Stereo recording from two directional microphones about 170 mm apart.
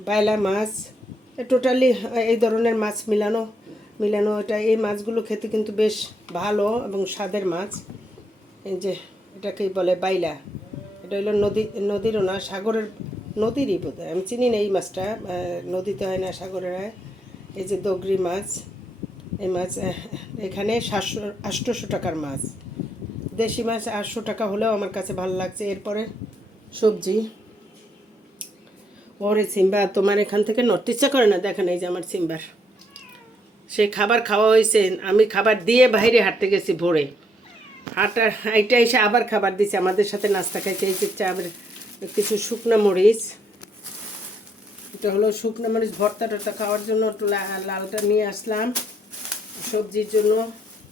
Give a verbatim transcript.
পায়লা মাছ, totally এই ধরনের মাছ মিলানো মিলানো এটা এই মাছগুলো খেতে কিন্তু বেশ ভালো এবং স্বাদের মাছ। এই যে এটাকেই বলে বাইলা, এটা হলো নদী নদীরও না সাগরের, নদীরই বোধ হয়, আমি চিনি না এই মাছটা, নদীতে হয় না সাগরের হয়। এই যে দগরি মাছ, এই মাছ এখানে সাতশো আটশোশো টাকার মাছ, দেশি মাছ আটশো টাকা হলেও আমার কাছে ভালো লাগছে। এরপরে সবজি, ওরে সিম্বা তোমার এখান থেকে নড়তে ইচ্ছা করে না, দেখেন এই যে আমার সিম্বার, সে খাবার খাওয়া হয়েছে, আমি খাবার দিয়ে বাইরে হাঁটতে গেছি ভোরে, হাঁটা এইটা এসে আবার খাবার দিয়েছে, আমাদের সাথে নাস্তা খাইছে। এই যে চাবের কিছু শুকনো মরিচ, এটা হলো শুকনো মরিচ ভর্তা টর্তা খাওয়ার জন্য একটু লালটা নিয়ে আসলাম। সবজির জন্য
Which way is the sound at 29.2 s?
15° right (ahead or behind).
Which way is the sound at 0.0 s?
Centre (ahead or behind).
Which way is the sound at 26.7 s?
30° right (ahead or behind).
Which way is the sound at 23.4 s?
10° right (ahead or behind).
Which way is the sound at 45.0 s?
60° left (ahead or behind).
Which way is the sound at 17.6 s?
Centre (ahead or behind).